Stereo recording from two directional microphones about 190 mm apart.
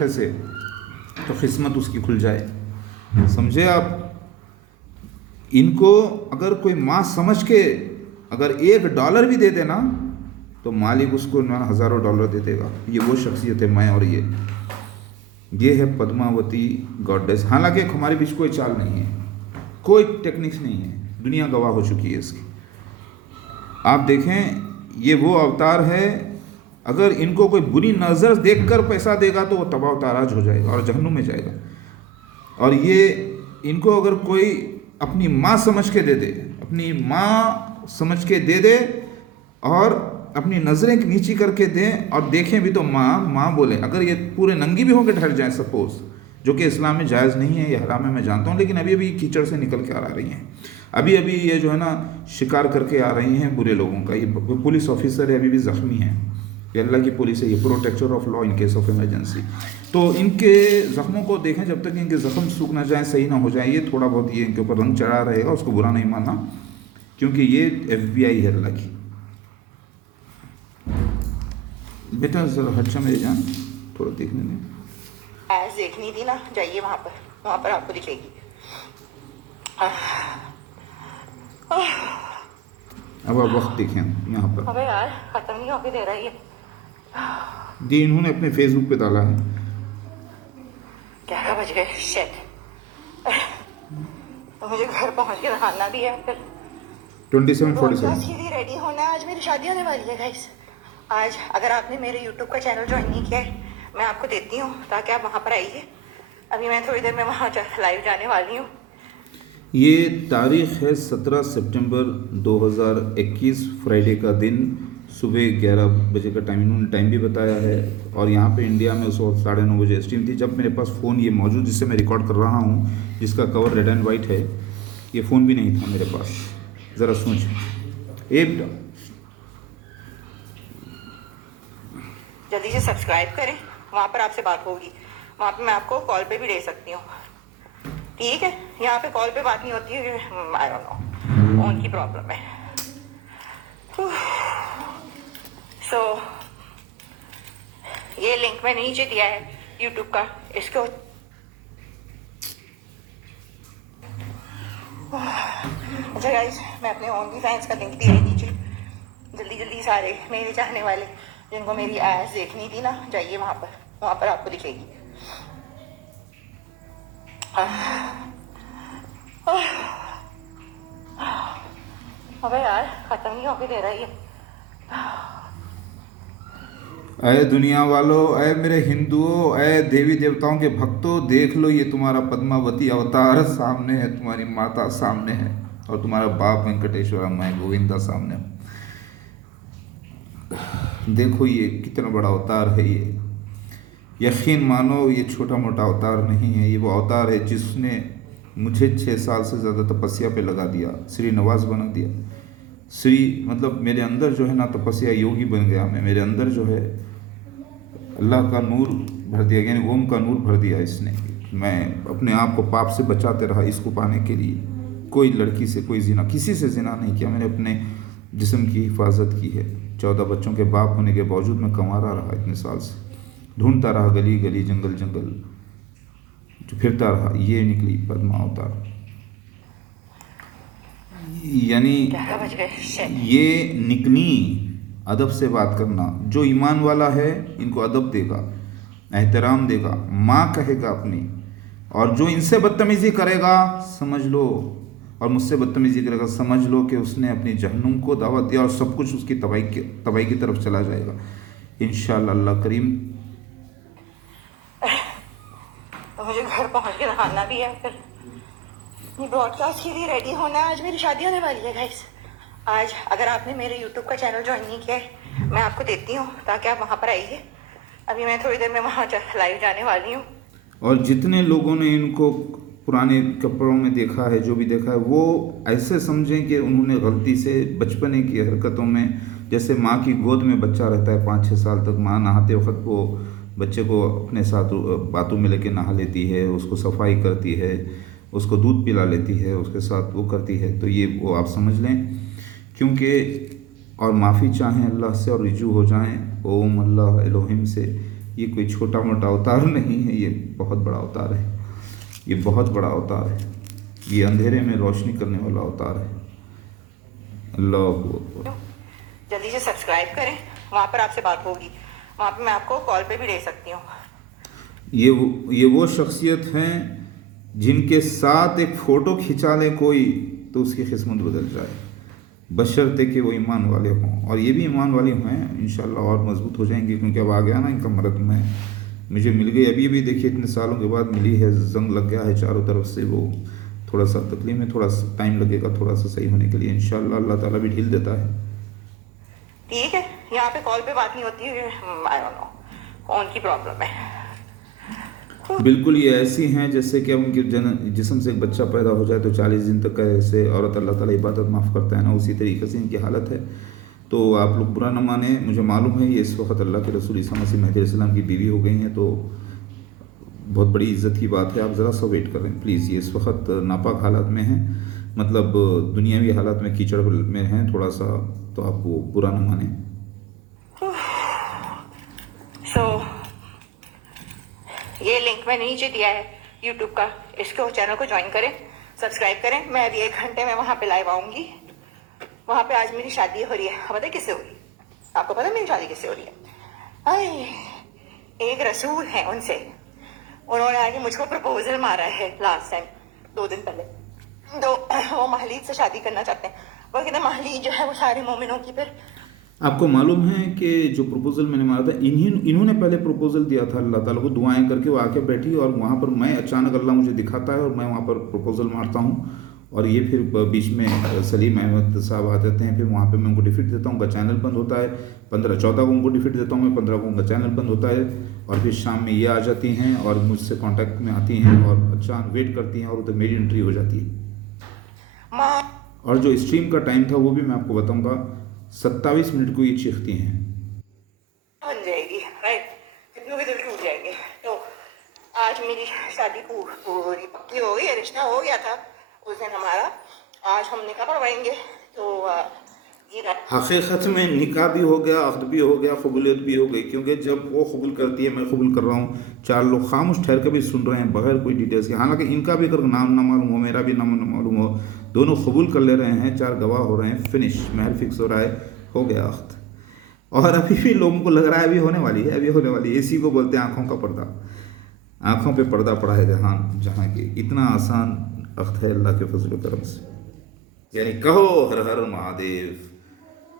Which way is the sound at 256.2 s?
30° right (ahead or behind).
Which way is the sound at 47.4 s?
15° left (ahead or behind).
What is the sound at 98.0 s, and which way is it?
A woman's voice, 35° right (ahead or behind).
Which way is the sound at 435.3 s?
30° right (ahead or behind).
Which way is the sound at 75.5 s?
35° right (ahead or behind).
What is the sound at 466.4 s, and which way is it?
A man's voice, 15° left (ahead or behind).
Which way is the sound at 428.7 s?
15° left (ahead or behind).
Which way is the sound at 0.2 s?
15° left (ahead or behind).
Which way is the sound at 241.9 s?
15° left (ahead or behind).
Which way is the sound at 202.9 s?
20° left (ahead or behind).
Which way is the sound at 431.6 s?
30° right (ahead or behind).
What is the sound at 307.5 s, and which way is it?
A man's voice, 15° left (ahead or behind).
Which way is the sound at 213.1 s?
20° left (ahead or behind).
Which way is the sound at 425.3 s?
35° right (ahead or behind).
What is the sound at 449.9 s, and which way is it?
A man's voice, 20° left (ahead or behind).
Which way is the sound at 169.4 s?
30° right (ahead or behind).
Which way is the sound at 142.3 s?
35° right (ahead or behind).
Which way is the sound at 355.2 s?
15° left (ahead or behind).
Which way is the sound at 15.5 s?
20° left (ahead or behind).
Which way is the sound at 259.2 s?
30° right (ahead or behind).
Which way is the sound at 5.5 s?
20° left (ahead or behind).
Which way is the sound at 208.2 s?
20° left (ahead or behind).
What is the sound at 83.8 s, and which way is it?
A man's voice, 20° left (ahead or behind).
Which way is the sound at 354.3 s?
15° left (ahead or behind).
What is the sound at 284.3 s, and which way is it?
A man's voice, 15° left (ahead or behind).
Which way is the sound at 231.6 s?
20° left (ahead or behind).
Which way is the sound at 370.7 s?
35° right (ahead or behind).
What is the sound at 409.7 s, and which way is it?
A man's voice, 20° left (ahead or behind).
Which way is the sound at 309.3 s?
35° right (ahead or behind).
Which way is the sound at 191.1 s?
20° left (ahead or behind).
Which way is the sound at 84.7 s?
35° right (ahead or behind).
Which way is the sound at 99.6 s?
40° right (ahead or behind).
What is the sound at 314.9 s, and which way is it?
A man's voice, 15° left (ahead or behind).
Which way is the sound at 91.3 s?
30° right (ahead or behind).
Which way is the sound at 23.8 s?
15° left (ahead or behind).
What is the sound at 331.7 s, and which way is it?
A man's voice, 15° left (ahead or behind).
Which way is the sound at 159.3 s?
30° right (ahead or behind).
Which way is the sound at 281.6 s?
15° left (ahead or behind).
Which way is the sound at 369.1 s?
20° left (ahead or behind).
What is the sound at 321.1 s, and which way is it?
A man's voice, 20° left (ahead or behind).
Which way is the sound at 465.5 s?
25° left (ahead or behind).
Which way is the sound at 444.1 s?
20° left (ahead or behind).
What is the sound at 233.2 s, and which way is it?
A man's voice, 20° left (ahead or behind).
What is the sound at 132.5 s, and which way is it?
A woman's voice, 35° right (ahead or behind).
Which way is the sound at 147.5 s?
35° right (ahead or behind).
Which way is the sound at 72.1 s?
15° left (ahead or behind).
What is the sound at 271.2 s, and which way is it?
A man's voice, 15° left (ahead or behind).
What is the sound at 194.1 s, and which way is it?
A man's voice, 20° left (ahead or behind).